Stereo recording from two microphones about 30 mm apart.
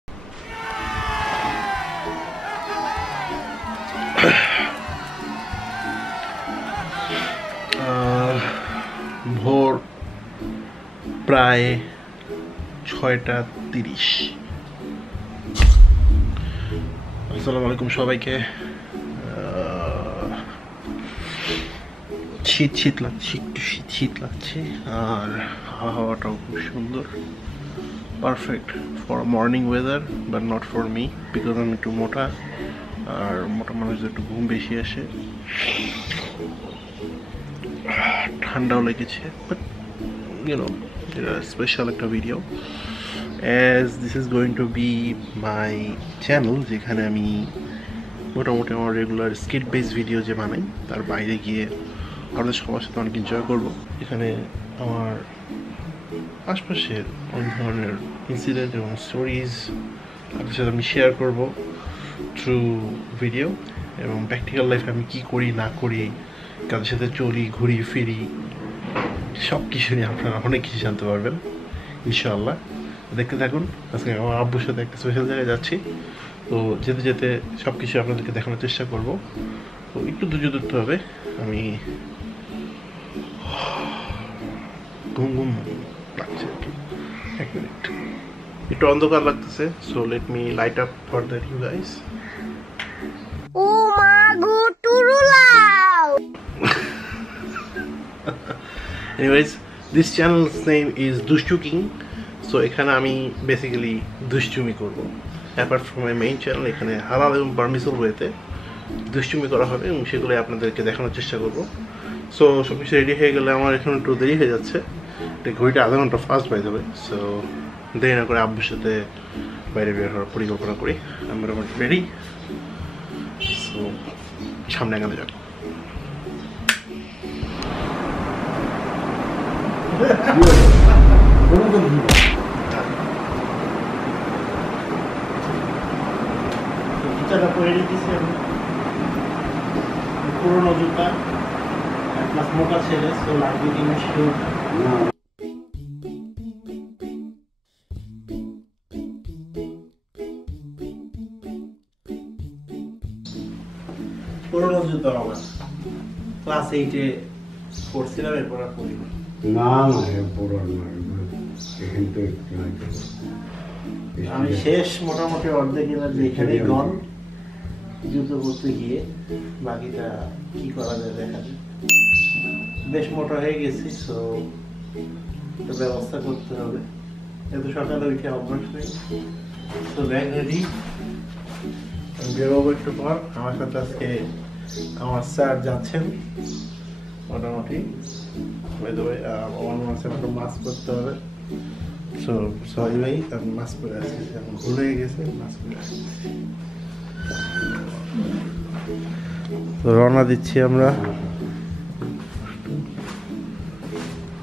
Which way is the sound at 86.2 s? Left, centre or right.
Centre.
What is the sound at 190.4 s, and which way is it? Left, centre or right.
Speech, right.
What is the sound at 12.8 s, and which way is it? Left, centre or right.
A man's voice, centre.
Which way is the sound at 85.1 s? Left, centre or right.
Centre.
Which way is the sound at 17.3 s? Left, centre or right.
Centre.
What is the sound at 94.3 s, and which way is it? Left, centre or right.
Child singing, left.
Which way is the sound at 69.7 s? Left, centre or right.
Centre.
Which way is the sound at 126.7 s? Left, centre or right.
Left.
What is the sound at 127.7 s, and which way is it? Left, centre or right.
Vehicle, centre.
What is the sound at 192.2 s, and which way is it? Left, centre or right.
Speech, centre.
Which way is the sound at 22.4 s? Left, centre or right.
Centre.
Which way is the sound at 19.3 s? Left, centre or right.
Centre.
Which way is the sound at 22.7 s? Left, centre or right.
Centre.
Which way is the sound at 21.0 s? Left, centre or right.
Centre.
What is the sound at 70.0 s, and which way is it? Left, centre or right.
A man's voice, centre.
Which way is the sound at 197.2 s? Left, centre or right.
Centre.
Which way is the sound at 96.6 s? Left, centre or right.
Centre.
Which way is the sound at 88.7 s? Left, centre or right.
Centre.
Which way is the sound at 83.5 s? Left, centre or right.
Centre.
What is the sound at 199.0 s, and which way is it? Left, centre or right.
Speech, centre.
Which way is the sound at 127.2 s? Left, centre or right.
Centre.